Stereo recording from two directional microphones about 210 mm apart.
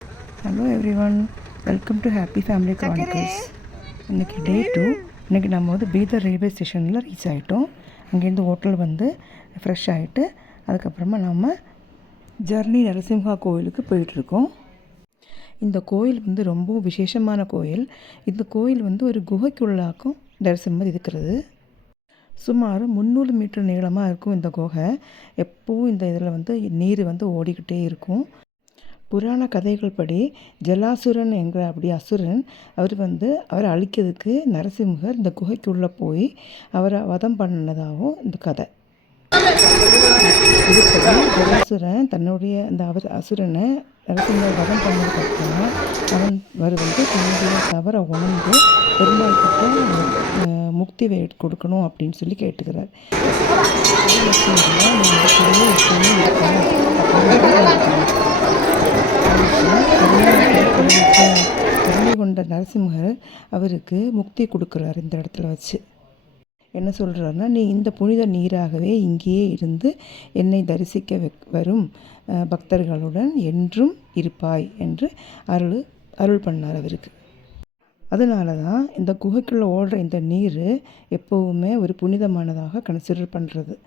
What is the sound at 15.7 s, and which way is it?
Speech, 20° left (ahead or behind).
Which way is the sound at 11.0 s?
5° right (ahead or behind).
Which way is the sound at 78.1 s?
30° left (ahead or behind).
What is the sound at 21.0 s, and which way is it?
Speech, 25° left (ahead or behind).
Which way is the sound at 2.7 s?
5° right (ahead or behind).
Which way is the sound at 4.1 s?
10° left (ahead or behind).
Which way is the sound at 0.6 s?
10° right (ahead or behind).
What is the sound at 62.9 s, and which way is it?
Speech, 30° left (ahead or behind).